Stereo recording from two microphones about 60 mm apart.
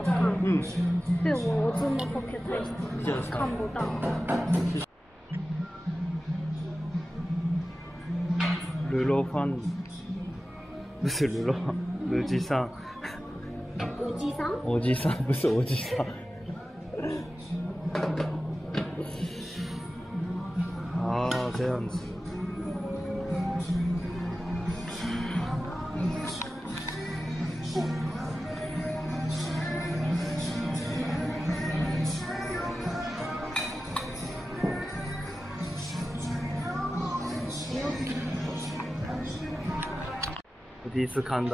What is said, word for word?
嗯，对我我这么 Pocket Taste 看不到。르로판 무슨 르로 르지상 오지상? 오지상 무슨 오지상? 아, 这样子。我第一次看到。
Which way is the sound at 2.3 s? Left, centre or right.
Left.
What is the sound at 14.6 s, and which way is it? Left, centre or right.
Speech, centre.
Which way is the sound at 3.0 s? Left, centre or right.
Left.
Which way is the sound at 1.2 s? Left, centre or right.
Centre.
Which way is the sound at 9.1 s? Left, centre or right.
Centre.